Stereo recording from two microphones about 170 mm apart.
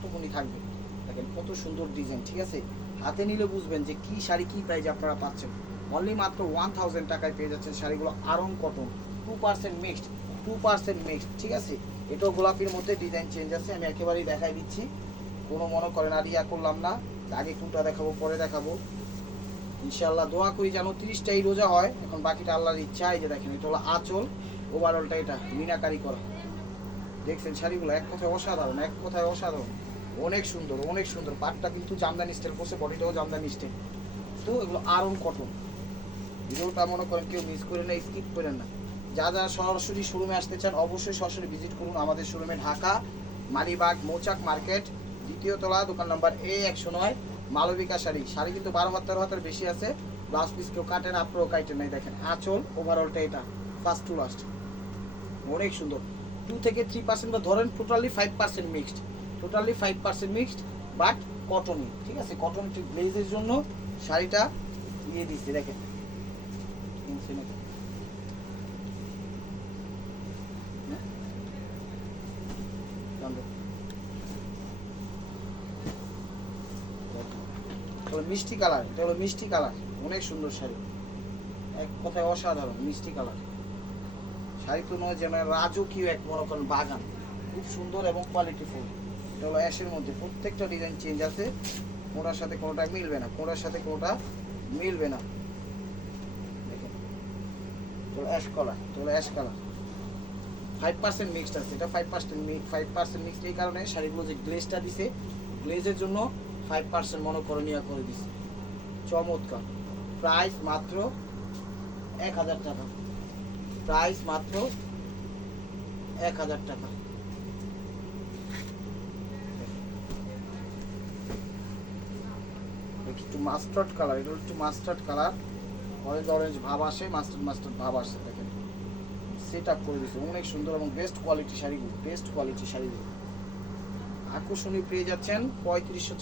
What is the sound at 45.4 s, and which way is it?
A man's voice, 25° left (ahead or behind).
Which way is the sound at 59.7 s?
30° left (ahead or behind).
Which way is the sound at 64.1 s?
20° left (ahead or behind).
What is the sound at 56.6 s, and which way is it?
A man's voice, 30° left (ahead or behind).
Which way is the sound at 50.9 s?
30° left (ahead or behind).